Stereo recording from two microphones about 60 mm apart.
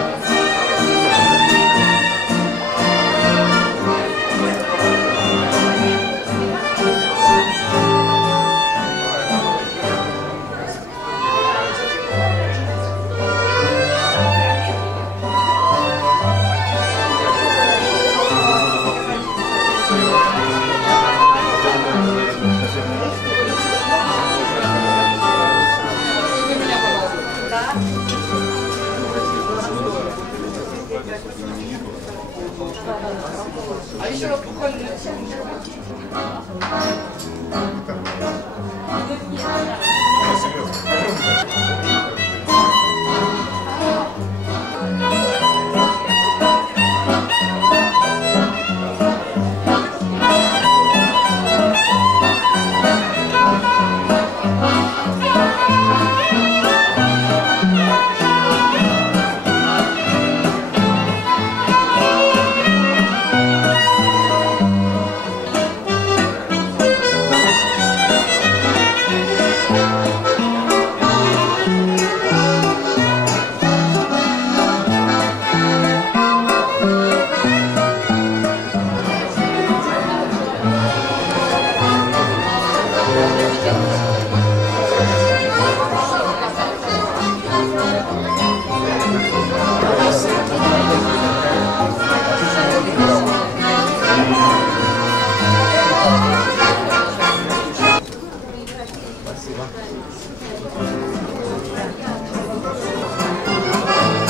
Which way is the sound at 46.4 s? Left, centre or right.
Left.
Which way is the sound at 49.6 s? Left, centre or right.
Left.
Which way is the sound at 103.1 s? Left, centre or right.
Right.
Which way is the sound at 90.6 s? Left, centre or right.
Right.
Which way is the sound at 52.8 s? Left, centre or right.
Left.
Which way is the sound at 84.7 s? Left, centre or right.
Centre.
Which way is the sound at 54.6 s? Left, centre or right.
Left.